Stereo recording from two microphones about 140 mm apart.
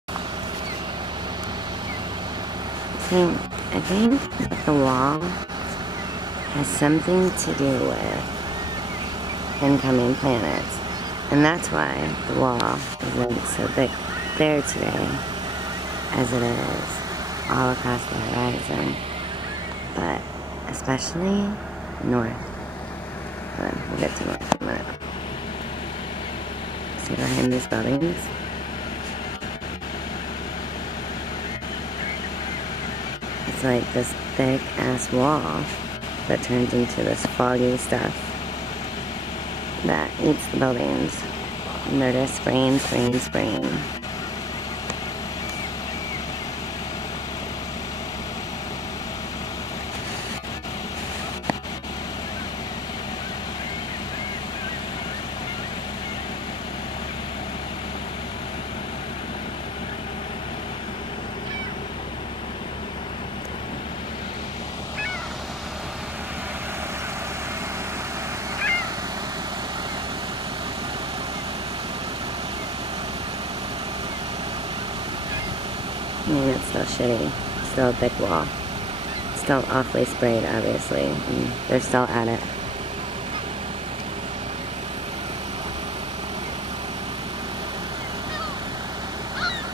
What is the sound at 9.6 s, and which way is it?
Speech, 25° right (ahead or behind).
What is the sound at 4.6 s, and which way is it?
Speech, 25° right (ahead or behind).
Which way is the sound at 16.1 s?
25° right (ahead or behind).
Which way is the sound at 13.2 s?
25° right (ahead or behind).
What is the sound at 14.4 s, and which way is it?
Speech, 10° right (ahead or behind).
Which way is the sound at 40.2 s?
10° right (ahead or behind).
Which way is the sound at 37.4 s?
5° right (ahead or behind).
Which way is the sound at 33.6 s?
10° right (ahead or behind).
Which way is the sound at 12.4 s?
15° right (ahead or behind).